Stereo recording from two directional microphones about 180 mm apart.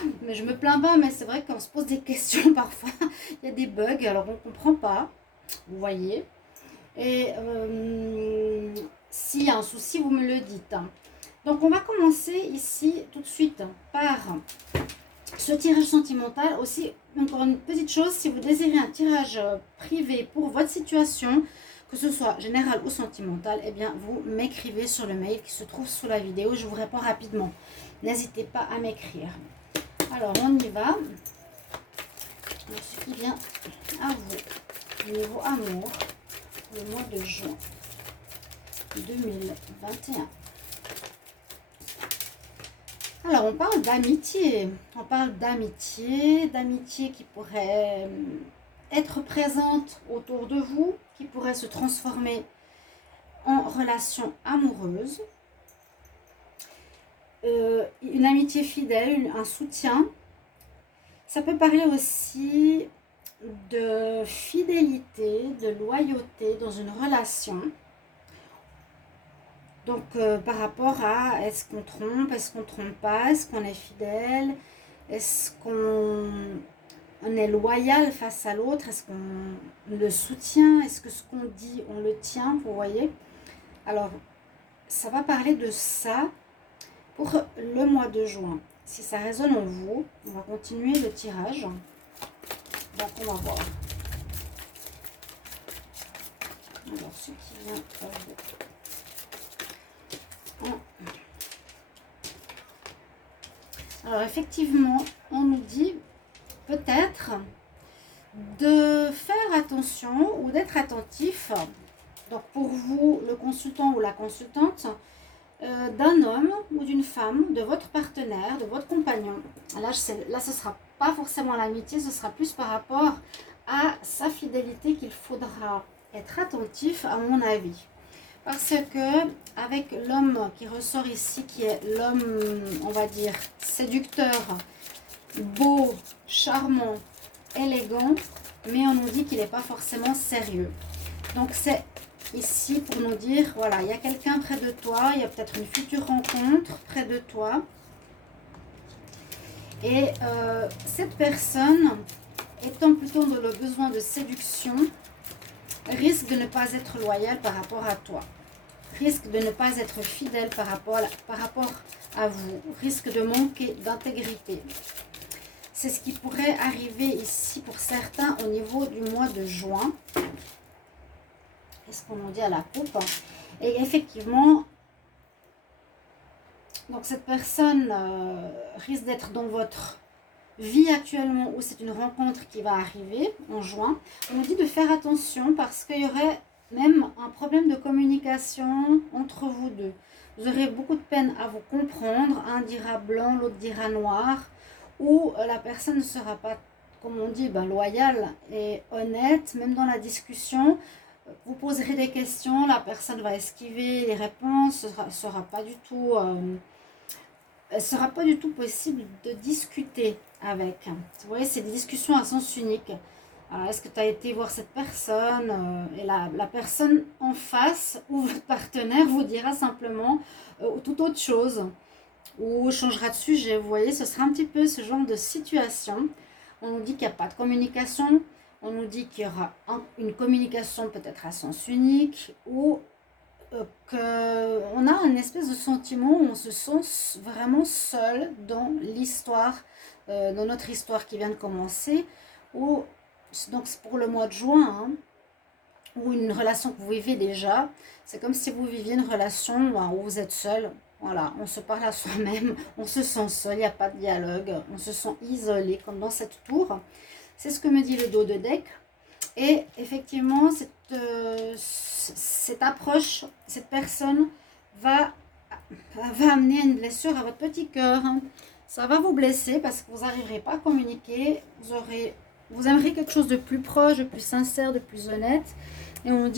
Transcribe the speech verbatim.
Mais je me plains pas, mais c'est vrai qu'on se pose des questions parfois. Il y a des bugs, alors on ne comprend pas. Vous voyez. Et euh, s'il y a un souci, vous me le dites. Donc, on va commencer ici tout de suite par ce tirage sentimental. Aussi, encore une petite chose, si vous désirez un tirage privé pour votre situation, que ce soit général ou sentimental, eh bien, vous m'écrivez sur le mail qui se trouve sous la vidéo. Je vous réponds rapidement. N'hésitez pas à m'écrire. Alors, on y va. Ce qui vient à vous, niveau amour, le mois de juin deux mille vingt et un. Alors, on parle d'amitié. On parle d'amitié, d'amitié qui pourrait être présente autour de vous, qui pourrait se transformer en relation amoureuse. Euh, une amitié fidèle, un soutien. Ça peut parler aussi de fidélité, de loyauté dans une relation. Donc, euh, par rapport à est-ce qu'on trompe, est-ce qu'on ne trompe pas, est-ce qu'on est fidèle, est-ce qu'on on est loyal face à l'autre, est-ce qu'on le soutient, est-ce que ce qu'on dit, on le tient, vous voyez. Alors, ça va parler de ça pour le mois de juin. Si ça résonne en vous, on va continuer le tirage. Donc, on va voir. Alors, ce qui vient à vous. Alors effectivement, on nous dit peut-être de faire attention ou d'être attentif. Donc pour vous, le consultant ou la consultante, euh, d'un homme ou d'une femme, de votre partenaire, de votre compagnon. Là, je, là ce ne sera pas forcément l'amitié, ce sera plus par rapport à sa fidélité qu'il faudra être attentif à mon avis. Parce que avec l'homme qui ressort ici, qui est l'homme, on va dire, séducteur, beau, charmant, élégant, mais on nous dit qu'il n'est pas forcément sérieux. Donc c'est ici pour nous dire, voilà, il y a quelqu'un près de toi, il y a peut-être une future rencontre près de toi. Et euh, cette personne, étant plutôt dans le besoin de séduction, risque de ne pas être loyal par rapport à toi, risque de ne pas être fidèle par rapport à, par rapport à vous, risque de manquer d'intégrité. C'est ce qui pourrait arriver ici pour certains au niveau du mois de juin. Qu'est-ce qu'on nous dit à la coupe? Et effectivement, donc cette personne euh, risque d'être dans votre vie actuellement, où c'est une rencontre qui va arriver en juin. On nous dit de faire attention parce qu'il y aurait même un problème de communication entre vous deux. Vous aurez beaucoup de peine à vous comprendre. Un dira blanc, l'autre dira noir, ou la personne ne sera pas, comme on dit, ben, loyale et honnête, même dans la discussion. Vous poserez des questions, la personne va esquiver les réponses, ce sera, sera pas du tout... Euh, ne sera pas du tout possible de discuter avec. Vous voyez, c'est des discussions à sens unique. Est-ce que tu as été voir cette personne? Et la, la personne en face ou votre partenaire vous dira simplement euh, tout autre chose. Ou changera de sujet. Vous voyez, ce sera un petit peu ce genre de situation. On nous dit qu'il n'y a pas de communication. On nous dit qu'il y aura un, une communication peut-être à sens unique. Ou qu'on a un espèce de sentiment où on se sent vraiment seul dans l'histoire, euh, dans notre histoire qui vient de commencer, ou donc c'est pour le mois de juin, hein, ou une relation que vous vivez déjà. C'est comme si vous viviez une relation où vous êtes seul. Voilà, on se parle à soi-même, on se sent seul, il n'y a pas de dialogue, on se sent isolé, comme dans cette tour. C'est ce que me dit le dos de deck. Et effectivement, cette, euh, cette approche, cette personne va, va amener une blessure à votre petit cœur. Ça va vous blesser parce que vous n'arriverez pas à communiquer. Vous, aurez, vous aimeriez quelque chose de plus proche, de plus sincère, de plus honnête. Et on dit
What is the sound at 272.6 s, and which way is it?
A woman's voice, 55° left (ahead or behind).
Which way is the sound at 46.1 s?
45° left (ahead or behind).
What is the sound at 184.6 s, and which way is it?
A woman's voice, 40° left (ahead or behind).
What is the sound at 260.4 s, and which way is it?
A woman's voice, 45° left (ahead or behind).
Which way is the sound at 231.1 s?
45° left (ahead or behind).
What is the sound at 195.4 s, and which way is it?
A woman's voice, 45° left (ahead or behind).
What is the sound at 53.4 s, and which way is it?
A woman's voice, 45° left (ahead or behind).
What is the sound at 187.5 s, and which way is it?
A woman's voice, 45° left (ahead or behind).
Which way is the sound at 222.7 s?
45° left (ahead or behind).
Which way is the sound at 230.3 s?
45° left (ahead or behind).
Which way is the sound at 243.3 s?
45° left (ahead or behind).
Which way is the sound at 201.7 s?
45° left (ahead or behind).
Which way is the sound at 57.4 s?
40° left (ahead or behind).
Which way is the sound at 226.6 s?
45° left (ahead or behind).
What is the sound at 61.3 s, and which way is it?
A woman's voice, 40° left (ahead or behind).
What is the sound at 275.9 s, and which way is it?
Speech, 60° left (ahead or behind).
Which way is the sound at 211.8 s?
45° left (ahead or behind).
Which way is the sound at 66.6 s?
40° left (ahead or behind).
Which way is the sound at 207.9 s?
40° left (ahead or behind).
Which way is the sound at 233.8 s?
50° left (ahead or behind).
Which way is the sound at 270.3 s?
35° left (ahead or behind).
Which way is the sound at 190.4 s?
45° left (ahead or behind).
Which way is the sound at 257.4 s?
45° left (ahead or behind).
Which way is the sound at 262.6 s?
45° left (ahead or behind).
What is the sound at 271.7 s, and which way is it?
A woman's voice, 45° left (ahead or behind).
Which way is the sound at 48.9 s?
40° left (ahead or behind).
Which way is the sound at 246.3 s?
50° left (ahead or behind).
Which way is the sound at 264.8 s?
50° left (ahead or behind).